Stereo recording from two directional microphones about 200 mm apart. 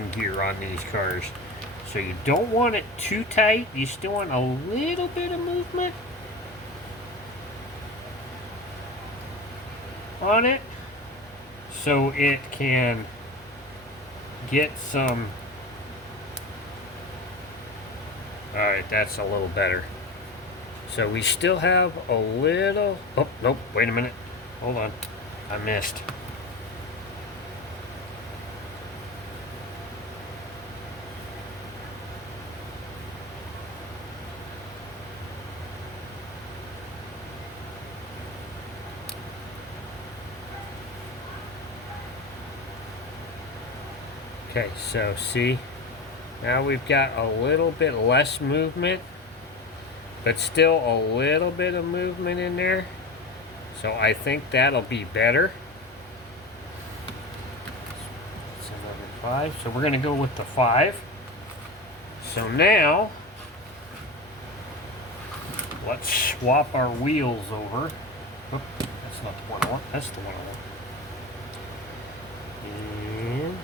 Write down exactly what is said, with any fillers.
here on these cars. So you don't want it too tight. You still want a little bit of movement on it so it can get some. Alright, that's a little better. So we still have a little... Oh, nope, wait a minute. Hold on. I missed. Okay, so see, now we've got a little bit less movement, but still a little bit of movement in there. So I think that'll be better. It's another five. So we're going to go with the five. So now, let's swap our wheels over. Oh, that's not the one I want. That's the one I want.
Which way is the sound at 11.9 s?
45° left (ahead or behind).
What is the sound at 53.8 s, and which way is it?
Speech, 60° left (ahead or behind).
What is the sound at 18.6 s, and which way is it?
Speech, 50° left (ahead or behind).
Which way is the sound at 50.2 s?
55° left (ahead or behind).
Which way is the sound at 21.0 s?
60° left (ahead or behind).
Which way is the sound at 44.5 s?
55° left (ahead or behind).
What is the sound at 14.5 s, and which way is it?
Speech, 40° left (ahead or behind).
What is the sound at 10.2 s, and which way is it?
Speech, 40° left (ahead or behind).